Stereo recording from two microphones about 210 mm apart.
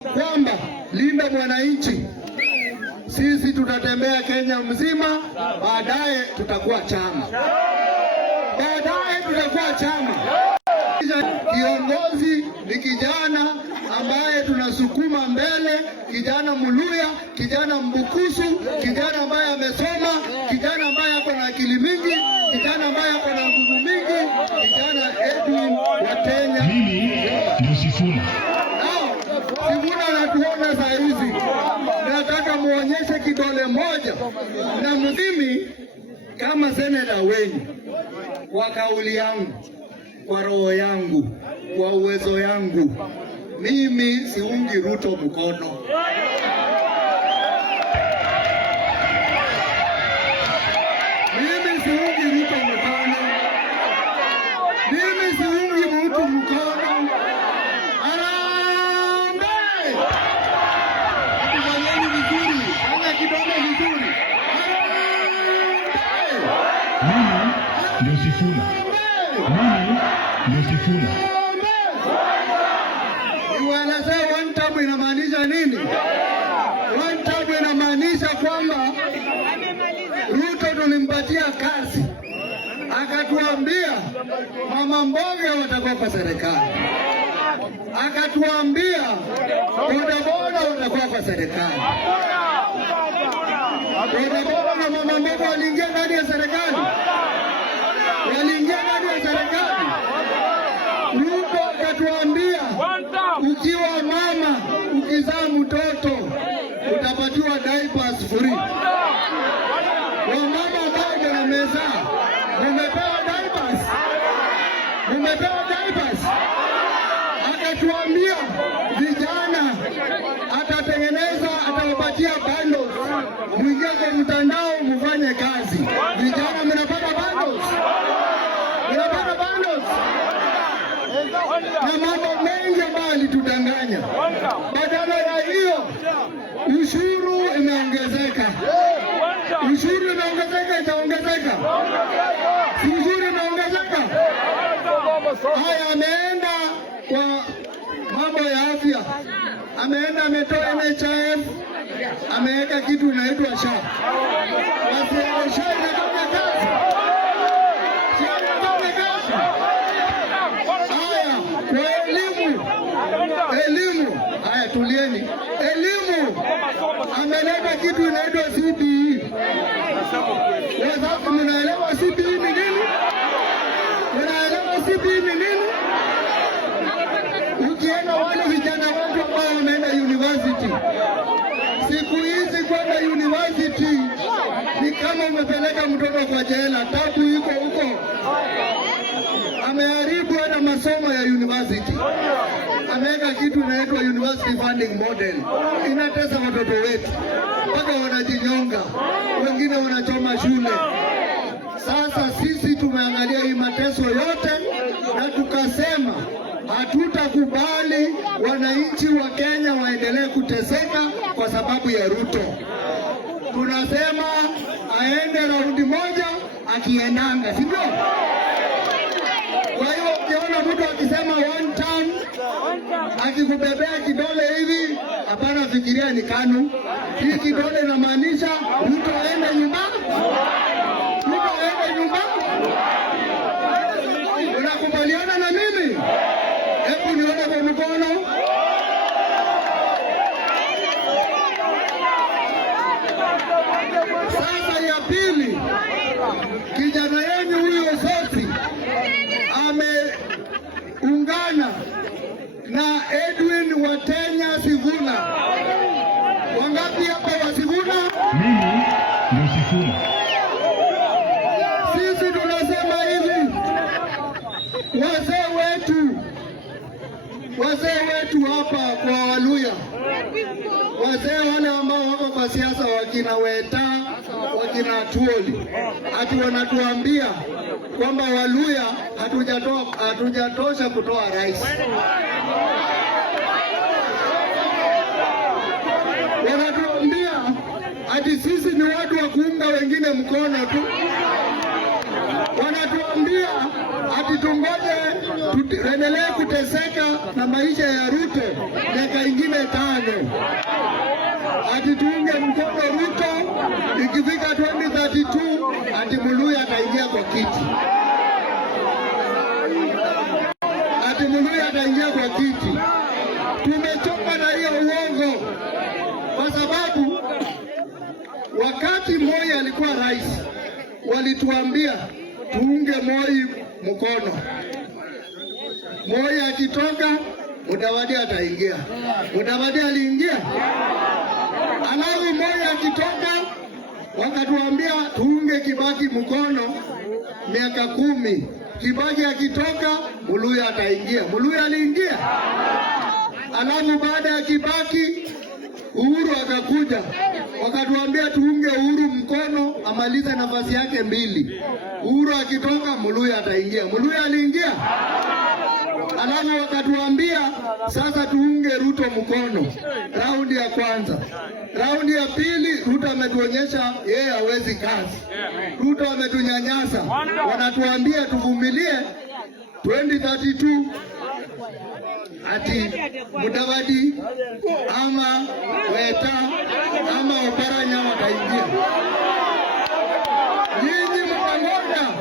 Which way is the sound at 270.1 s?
45° right (ahead or behind).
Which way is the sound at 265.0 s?
55° right (ahead or behind).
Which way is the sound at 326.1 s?
55° right (ahead or behind).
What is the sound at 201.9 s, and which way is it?
A man's voice, 55° right (ahead or behind).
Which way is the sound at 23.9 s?
55° right (ahead or behind).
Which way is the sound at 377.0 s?
55° right (ahead or behind).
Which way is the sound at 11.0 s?
55° right (ahead or behind).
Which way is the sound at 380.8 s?
55° right (ahead or behind).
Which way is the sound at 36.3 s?
55° right (ahead or behind).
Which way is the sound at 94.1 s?
55° right (ahead or behind).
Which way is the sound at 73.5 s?
50° right (ahead or behind).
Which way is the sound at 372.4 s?
55° right (ahead or behind).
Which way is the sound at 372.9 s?
35° right (ahead or behind).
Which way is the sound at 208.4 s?
55° right (ahead or behind).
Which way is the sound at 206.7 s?
55° right (ahead or behind).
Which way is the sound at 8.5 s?
55° right (ahead or behind).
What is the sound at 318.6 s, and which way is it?
A man's voice, 55° right (ahead or behind).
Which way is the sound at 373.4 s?
55° right (ahead or behind).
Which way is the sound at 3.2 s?
55° right (ahead or behind).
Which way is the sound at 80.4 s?
55° right (ahead or behind).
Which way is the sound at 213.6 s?
55° right (ahead or behind).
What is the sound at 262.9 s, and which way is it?
Music, 55° right (ahead or behind).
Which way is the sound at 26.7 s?
45° left (ahead or behind).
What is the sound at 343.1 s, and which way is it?
A man's voice, 50° right (ahead or behind).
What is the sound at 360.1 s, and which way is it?
A man's voice, 55° right (ahead or behind).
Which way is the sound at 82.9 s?
55° right (ahead or behind).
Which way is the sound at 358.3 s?
55° right (ahead or behind).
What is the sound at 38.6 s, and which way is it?
A man's voice, 55° right (ahead or behind).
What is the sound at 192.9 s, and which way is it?
A man's voice, 55° right (ahead or behind).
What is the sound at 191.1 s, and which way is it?
A man's voice, 55° right (ahead or behind).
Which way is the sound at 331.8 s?
55° right (ahead or behind).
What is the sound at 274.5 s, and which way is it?
A man's voice, 55° right (ahead or behind).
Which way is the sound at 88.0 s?
55° right (ahead or behind).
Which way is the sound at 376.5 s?
35° right (ahead or behind).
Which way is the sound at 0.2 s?
55° right (ahead or behind).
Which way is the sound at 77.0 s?
55° right (ahead or behind).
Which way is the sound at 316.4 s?
55° right (ahead or behind).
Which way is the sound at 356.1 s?
55° right (ahead or behind).